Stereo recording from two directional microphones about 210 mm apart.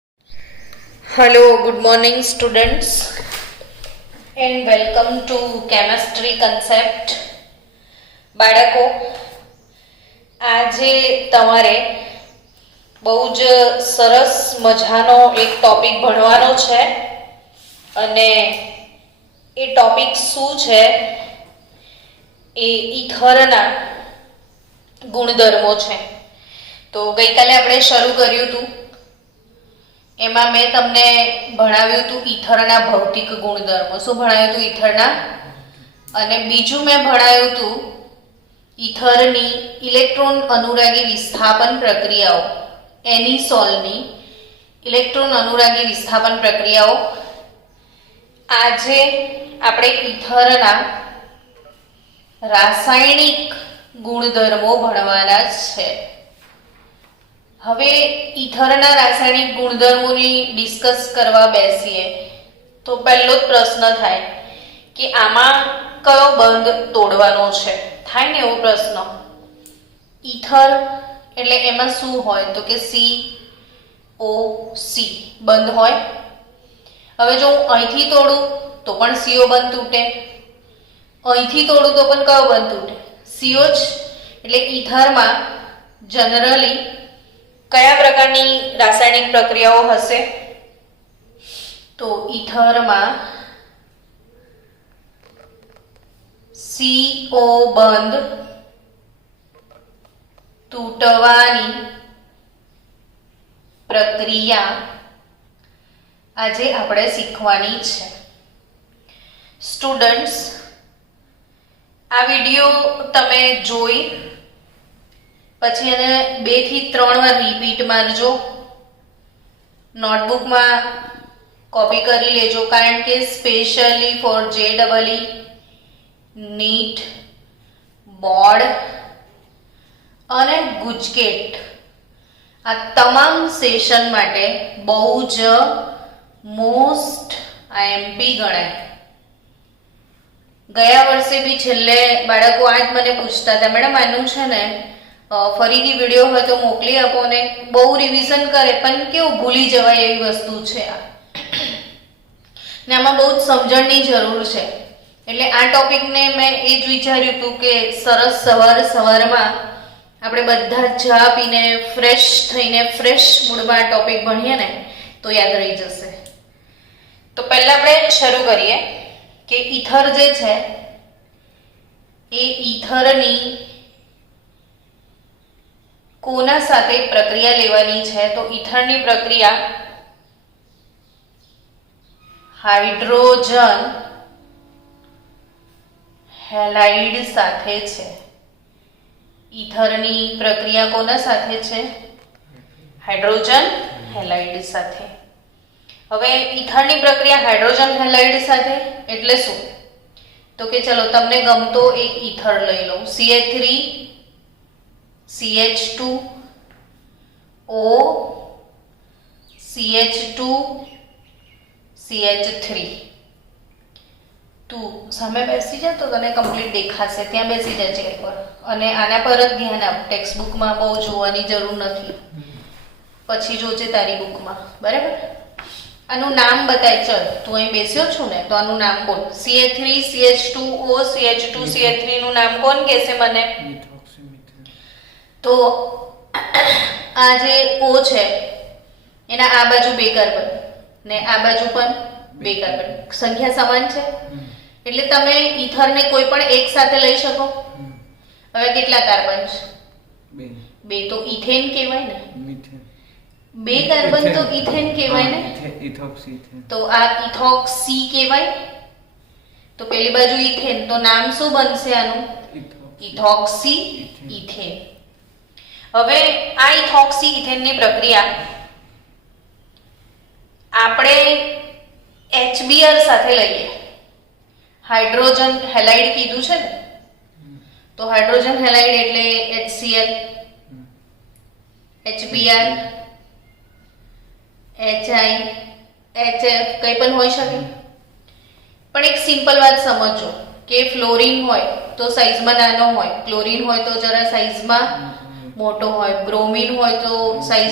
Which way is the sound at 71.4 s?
20° left (ahead or behind).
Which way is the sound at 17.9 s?
25° left (ahead or behind).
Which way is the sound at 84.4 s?
20° left (ahead or behind).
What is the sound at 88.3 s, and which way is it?
A woman's voice, 25° left (ahead or behind).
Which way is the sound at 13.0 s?
25° left (ahead or behind).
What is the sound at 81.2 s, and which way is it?
A woman's voice, 20° left (ahead or behind).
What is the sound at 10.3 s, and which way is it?
A woman's voice, 25° left (ahead or behind).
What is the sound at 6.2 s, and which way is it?
A woman's voice, 25° left (ahead or behind).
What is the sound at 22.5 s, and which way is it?
A woman's voice, 25° left (ahead or behind).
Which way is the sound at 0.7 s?
55° left (ahead or behind).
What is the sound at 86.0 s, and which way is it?
A woman's voice, 20° left (ahead or behind).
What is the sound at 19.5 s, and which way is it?
A woman's voice, 25° left (ahead or behind).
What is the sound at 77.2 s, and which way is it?
A woman's voice, 20° left (ahead or behind).